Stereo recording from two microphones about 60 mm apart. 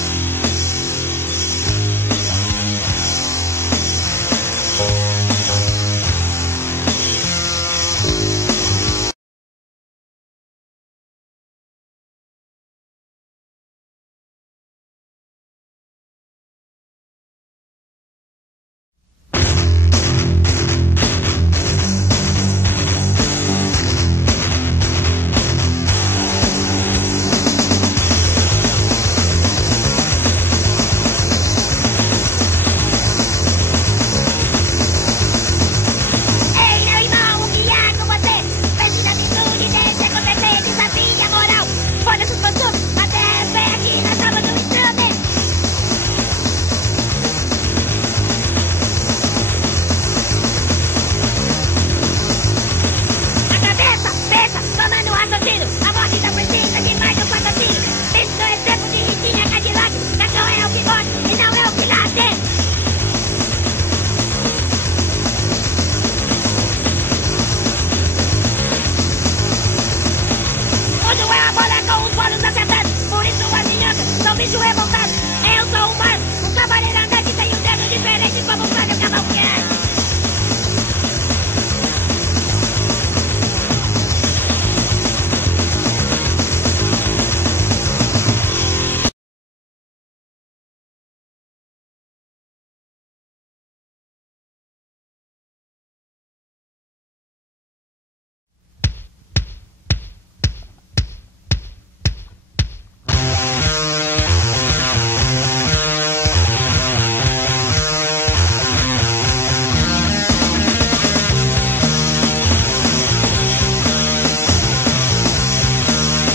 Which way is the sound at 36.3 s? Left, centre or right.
Left.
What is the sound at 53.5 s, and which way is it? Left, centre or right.
Music, left.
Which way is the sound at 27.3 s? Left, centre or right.
Left.